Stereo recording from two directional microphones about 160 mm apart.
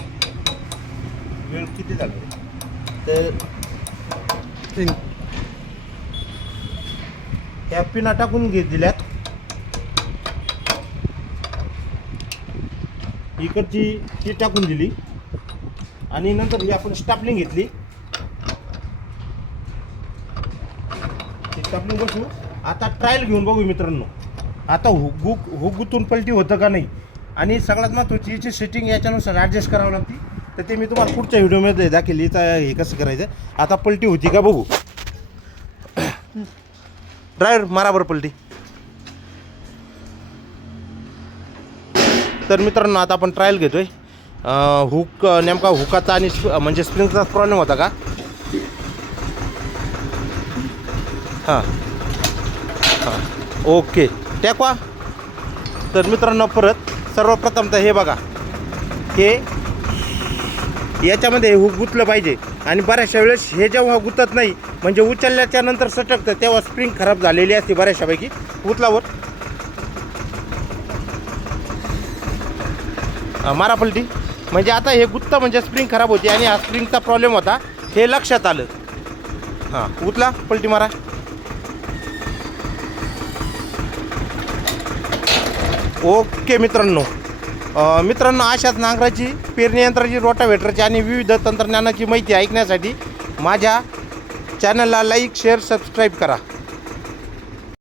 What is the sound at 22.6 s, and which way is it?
Speech, 45° left (ahead or behind).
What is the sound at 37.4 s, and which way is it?
Speech, 5° left (ahead or behind).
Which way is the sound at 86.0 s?
Centre (ahead or behind).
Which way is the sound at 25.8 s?
90° left.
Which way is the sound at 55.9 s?
5° right (ahead or behind).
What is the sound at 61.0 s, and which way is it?
Speech, 20° left (ahead or behind).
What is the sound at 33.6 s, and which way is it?
Speech, 50° left (ahead or behind).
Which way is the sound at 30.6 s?
70° left (ahead or behind).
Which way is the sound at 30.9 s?
60° left (ahead or behind).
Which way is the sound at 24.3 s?
70° left (ahead or behind).